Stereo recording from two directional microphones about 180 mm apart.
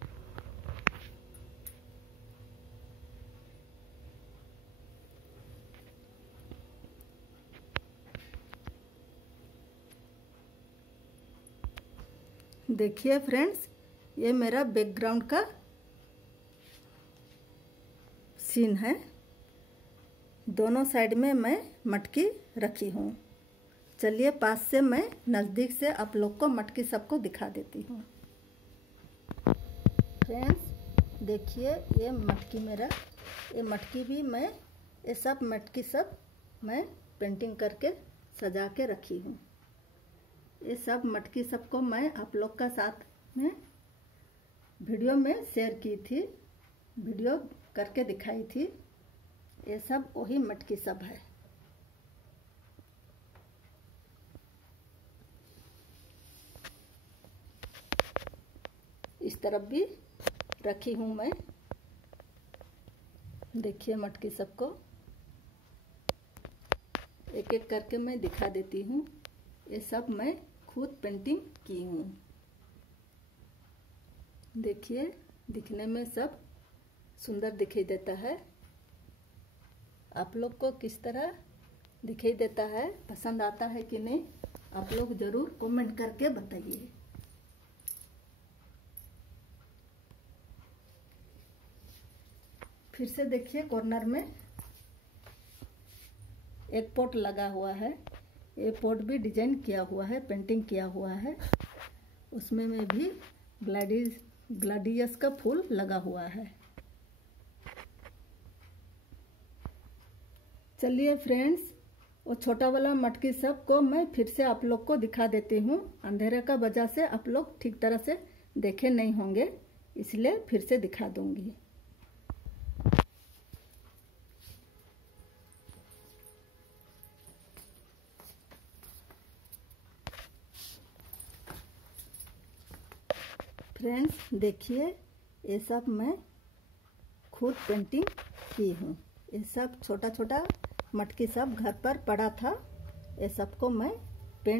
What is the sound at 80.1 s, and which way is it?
A woman's voice, 55° left (ahead or behind).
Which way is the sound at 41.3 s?
45° left (ahead or behind).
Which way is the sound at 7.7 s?
10° right (ahead or behind).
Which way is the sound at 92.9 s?
65° left (ahead or behind).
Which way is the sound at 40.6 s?
45° left (ahead or behind).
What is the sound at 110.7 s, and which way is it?
Speech, 50° left (ahead or behind).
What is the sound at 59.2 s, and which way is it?
A woman's voice, 55° left (ahead or behind).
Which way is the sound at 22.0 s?
25° right (ahead or behind).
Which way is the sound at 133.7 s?
45° left (ahead or behind).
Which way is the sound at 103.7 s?
65° left (ahead or behind).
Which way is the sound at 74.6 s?
55° left (ahead or behind).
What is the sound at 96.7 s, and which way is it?
Speech, 60° left (ahead or behind).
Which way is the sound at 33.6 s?
60° left (ahead or behind).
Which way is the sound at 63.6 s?
45° left (ahead or behind).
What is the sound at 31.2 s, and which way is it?
Speech, 30° left (ahead or behind).